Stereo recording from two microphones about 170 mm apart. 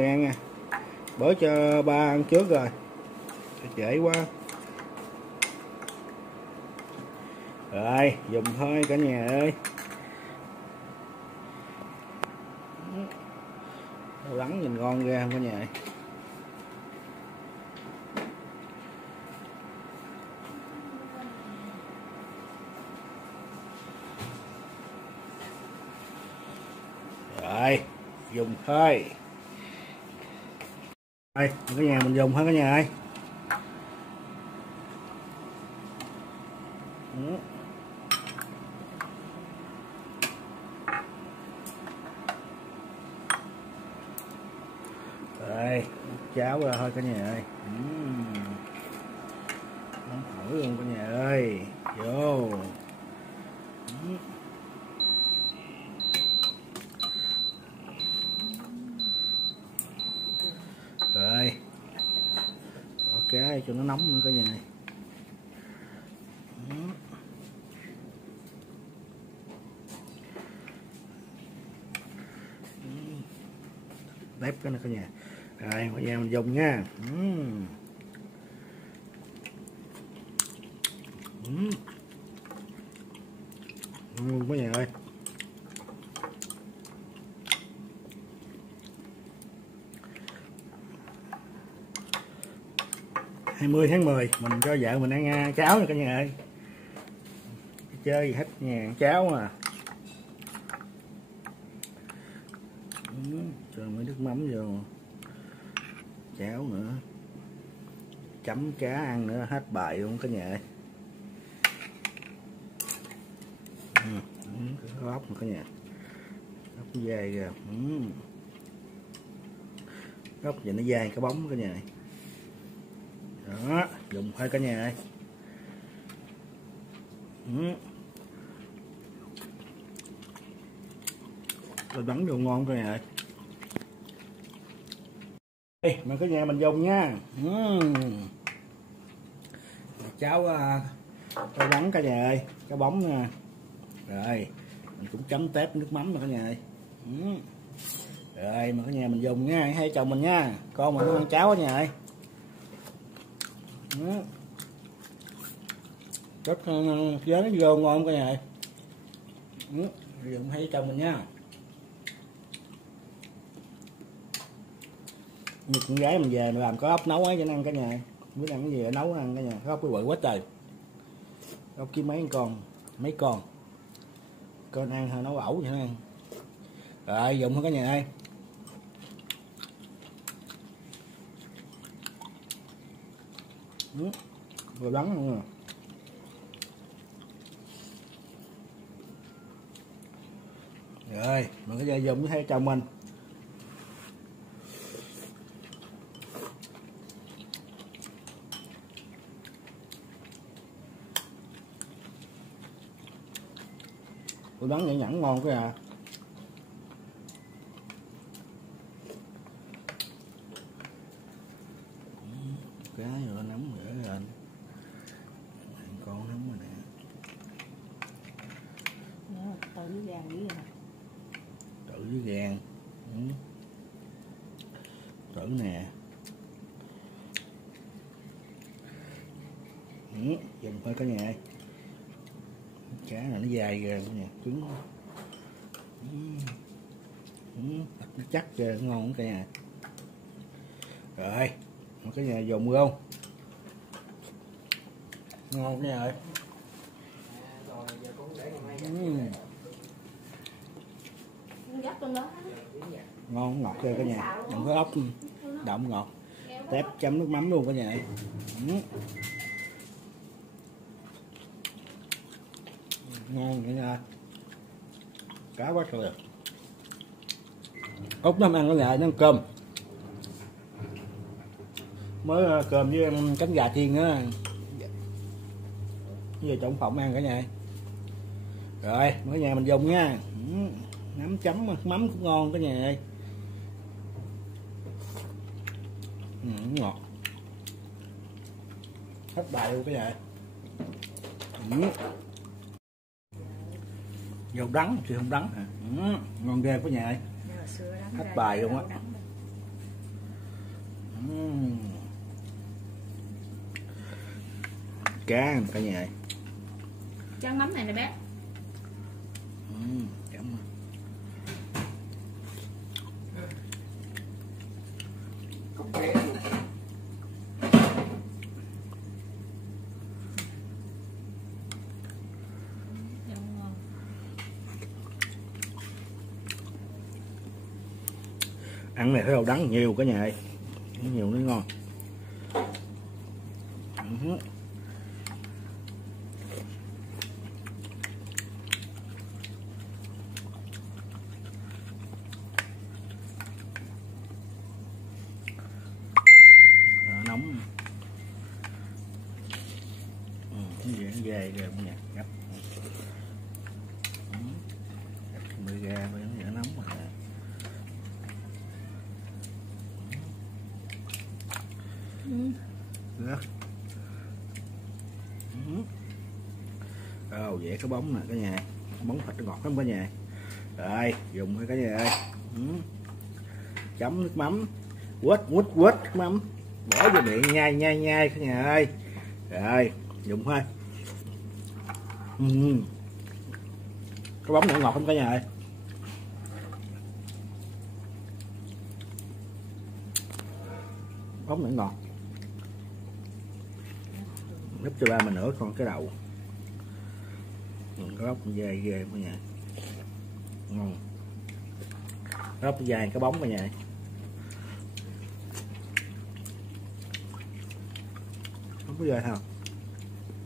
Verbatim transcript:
nha. Bữa cho ba ăn trước rồi, trễ quá. Rồi dùng thôi cả nhà ơi. Rắn nhìn ngon ghê không cả nhà. Rồi dùng thôi. Đây cả nhà mình dùng hết cả nhà ơi. Ừ. Đây cháo ra thôi cả nhà ơi. uhm. Nóng hổi luôn cả nhà ơi. Vô uhm. Rồi bỏ cá cho nó nóng nữa cả nhà này. uhm. Lép cái này cả nhà. Rồi bây giờ mình dùng nha. uhm. uhm. uhm, cả nhà ơi. hai mươi tháng mười mình cho vợ mình ăn cháo nè cả nhà ơi. Chơi gì hết nhà, cháo mà. uhm, cho mấy nước mắm vô. Cháo nữa, chấm cá ăn nữa, hết bài luôn cả nhà ơi. ừ, có ốc mà cả nhà, ốc dai kìa. ừ. Ốc vậy nó dai cái bóng cả nhà này. Đó dùng thôi cả nhà ơi. ừ. Rồi bắn đồ ngon cả nhà ơi. Đây, mà cả nhà mình dùng nha. uhm. Cháo uh, bắn cả nhà ơi, cái bóng nha. Rồi mình cũng chấm tép nước mắm rồi cả nhà ơi. uhm. Rồi mà cả nhà mình dùng nha, hai chồng mình nha, con mình ăn cháo cả nhà ơi. uhm. Rất uh, giá nó vô ngon cả nhà ơi. uhm. Dùng hai chồng mình nha. Như con gái mình về mình làm có ốc nấu ấy cho nó ăn cả nhà. Muốn ăn cái gì nấu ăn cả nhà. Có ốc cái bự quá trời. Ốc kiếm mấy con, mấy con. Con ăn thôi nấu ẩu cho nó ăn. Rồi dùng thôi cả nhà ơi. Rồi bắn luôn rồi. Rồi mình có thể dùng với hai chồng mình. Tôi đoán nhẫn nhẫn ngon cái à. Cá rồi nóng nữa rồi, con nóng rồi nè. Đó, tự với gan dữ rồi. Tự với gan. Ừ. Tự nè. Ừ, dùm thôi cả nhà. Cá này nó dài kìa cả nhà, cứng. Ừ. Ừ, nó chắc kìa, ngon cả nhà. Rồi, cả nhà dùng không? Ngon nha ơi. Ừ. Ngon ngọt kìa cả nhà, đừng có ốc đậm ngọt. Tép chấm nước mắm luôn cả nhà. Ừ. Ngon cả nhà. Cá quá trời. Út nó ăn cái lại nó ăn cơm. Mới cơm với cánh gà chiên á. Giờ trong phòng ăn cả nhà. Rồi, cả nhà mình dùng nha. Nấm chấm mắm cũng ngon cả nhà ơi. Ừ, ngọt. Hết bài luôn cả nhà. Ừ. Dầu đắng thì không đắng hả? Ừ, ngon ghê cả nhà ơi. Hết bài luôn á. Ừ. Cá cả nhà ơi. Chấm mắm này nè bé. Ừ, chấm. Ăn này thấy đâu đắng nhiều cả nhà ơi. Nhiều nó ngon. Ừ. Nóng. Ừ, cái gì nó ghê ghê không nha. Gấp. Ừ. mười gram với nó nóng mà. Ừ. Đó. Ừ. Rồi vẽ cái bóng nè cả nhà, bóng thịt ngọt lắm cả nhà. Rồi dùng thôi cả nhà ơi. Ừ. Chấm nước mắm, quết quết quết nước mắm, bỏ vô miệng nhai nhai nhai cả nhà ơi. Rồi dùng thôi. Ừ. Cái bóng này ngọt không cả nhà ơi. Bóng này ngọt. Núp cho ba mình nữa còn cái đầu. Cái bóc dài ghê cả nhà. Ngon. Cái bóc dài cái bóng cả nhà. Không có dài không?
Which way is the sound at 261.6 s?
35° right (ahead or behind).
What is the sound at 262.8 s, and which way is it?
Scissors, 45° right (ahead or behind).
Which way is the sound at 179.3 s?
30° right (ahead or behind).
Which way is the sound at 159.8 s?
55° right (ahead or behind).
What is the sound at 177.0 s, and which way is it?
Speech, 30° right (ahead or behind).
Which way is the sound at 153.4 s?
15° right (ahead or behind).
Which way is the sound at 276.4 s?
35° right (ahead or behind).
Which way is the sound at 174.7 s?
30° right (ahead or behind).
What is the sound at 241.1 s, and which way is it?
Speech, 45° right (ahead or behind).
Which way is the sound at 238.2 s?
50° right (ahead or behind).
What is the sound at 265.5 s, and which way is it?
Speech, 50° right (ahead or behind).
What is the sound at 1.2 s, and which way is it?
Cutlery, centre (ahead or behind).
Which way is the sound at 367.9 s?
Centre (ahead or behind).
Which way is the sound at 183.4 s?
30° right (ahead or behind).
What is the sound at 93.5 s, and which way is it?
Cutlery, 5° right (ahead or behind).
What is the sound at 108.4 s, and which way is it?
Cutlery, 5° right (ahead or behind).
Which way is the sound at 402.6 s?
5° right (ahead or behind).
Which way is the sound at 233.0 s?
50° right (ahead or behind).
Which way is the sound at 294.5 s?
Centre (ahead or behind).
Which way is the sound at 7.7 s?
Centre (ahead or behind).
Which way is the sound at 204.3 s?
30° right (ahead or behind).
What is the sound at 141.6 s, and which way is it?
Speech, 50° right (ahead or behind).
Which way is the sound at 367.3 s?
Centre (ahead or behind).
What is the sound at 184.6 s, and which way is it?
Speech, 35° right (ahead or behind).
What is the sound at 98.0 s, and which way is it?
Speech, centre (ahead or behind).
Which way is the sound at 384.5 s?
5° left (ahead or behind).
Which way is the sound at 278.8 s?
35° right (ahead or behind).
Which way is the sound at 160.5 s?
75° right (ahead or behind).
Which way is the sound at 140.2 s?
65° right (ahead or behind).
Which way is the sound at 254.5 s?
45° right (ahead or behind).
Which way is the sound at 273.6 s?
35° right (ahead or behind).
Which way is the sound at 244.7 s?
30° right (ahead or behind).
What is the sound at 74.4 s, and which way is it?
Speech, centre (ahead or behind).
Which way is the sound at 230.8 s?
40° right (ahead or behind).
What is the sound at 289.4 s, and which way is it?
Speech, 50° right (ahead or behind).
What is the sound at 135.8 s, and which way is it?
Speech, 35° right (ahead or behind).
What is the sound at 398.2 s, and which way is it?
Speech, 5° right (ahead or behind).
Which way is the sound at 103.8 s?
5° right (ahead or behind).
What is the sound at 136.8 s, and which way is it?
Speech, 30° right (ahead or behind).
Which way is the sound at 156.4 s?
40° right (ahead or behind).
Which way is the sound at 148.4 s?
50° right (ahead or behind).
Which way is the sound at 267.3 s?
35° right (ahead or behind).